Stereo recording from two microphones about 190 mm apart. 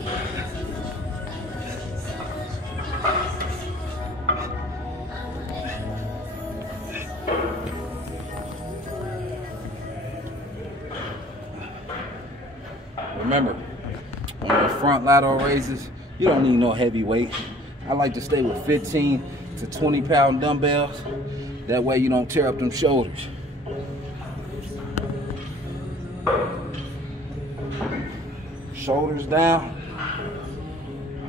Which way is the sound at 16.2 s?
25° right (ahead or behind).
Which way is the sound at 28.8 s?
15° right (ahead or behind).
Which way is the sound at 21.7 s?
15° right (ahead or behind).